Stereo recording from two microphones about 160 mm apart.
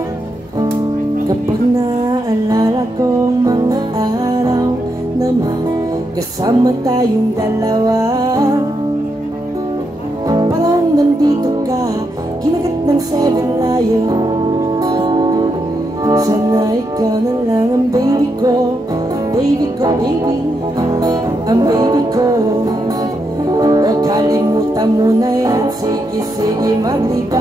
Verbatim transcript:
Kapag naalala kong mga araw na magkasama tayong dalawa, parang nandito ka, kinagat ng seven layo. Sana ikaw na lang ang baby ko, baby ko, baby, ang baby ko. O kalimutan mo na yan, sige, sige, magliba.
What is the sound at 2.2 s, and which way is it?
Music, 25° right (ahead or behind).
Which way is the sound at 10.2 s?
25° right (ahead or behind).